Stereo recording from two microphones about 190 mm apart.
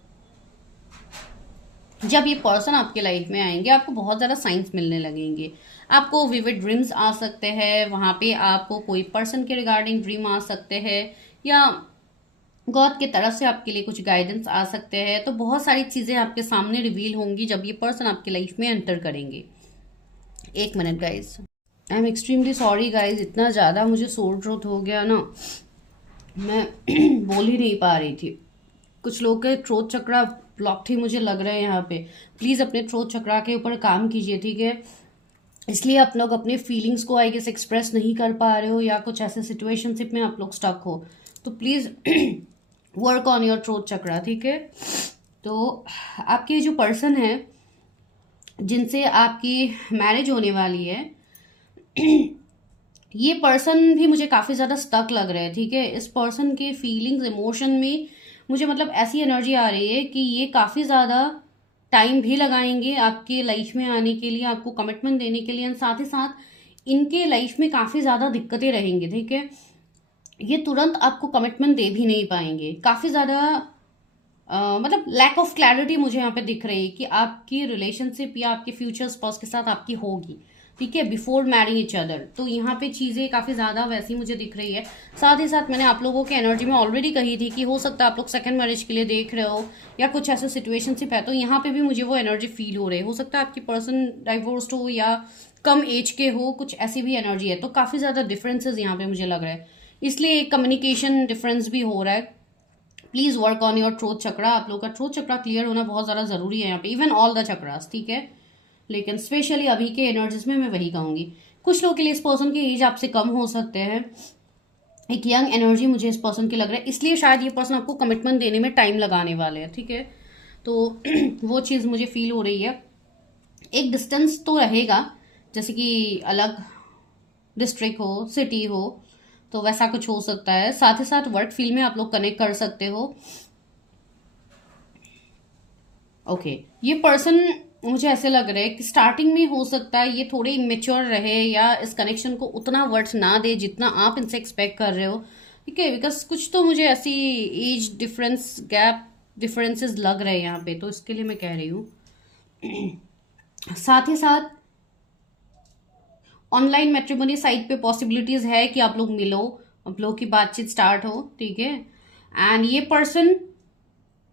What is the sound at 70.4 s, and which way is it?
A woman's voice, 40° left (ahead or behind).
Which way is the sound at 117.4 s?
45° left (ahead or behind).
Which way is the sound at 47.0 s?
45° left (ahead or behind).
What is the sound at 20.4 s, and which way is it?
A woman's voice, 50° left (ahead or behind).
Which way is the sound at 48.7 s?
40° left (ahead or behind).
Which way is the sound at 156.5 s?
40° left (ahead or behind).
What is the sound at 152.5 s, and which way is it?
A woman's voice, 35° left (ahead or behind).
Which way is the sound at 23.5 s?
45° left (ahead or behind).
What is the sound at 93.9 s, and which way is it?
A woman's voice, 40° left (ahead or behind).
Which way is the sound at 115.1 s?
40° left (ahead or behind).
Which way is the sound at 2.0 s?
40° left (ahead or behind).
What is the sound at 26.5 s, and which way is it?
A woman's voice, 35° left (ahead or behind).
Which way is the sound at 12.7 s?
40° left (ahead or behind).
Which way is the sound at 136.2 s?
45° left (ahead or behind).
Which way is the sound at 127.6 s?
40° left (ahead or behind).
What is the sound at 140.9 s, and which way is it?
A woman's voice, 45° left (ahead or behind).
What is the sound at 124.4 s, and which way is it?
Speech, 40° left (ahead or behind).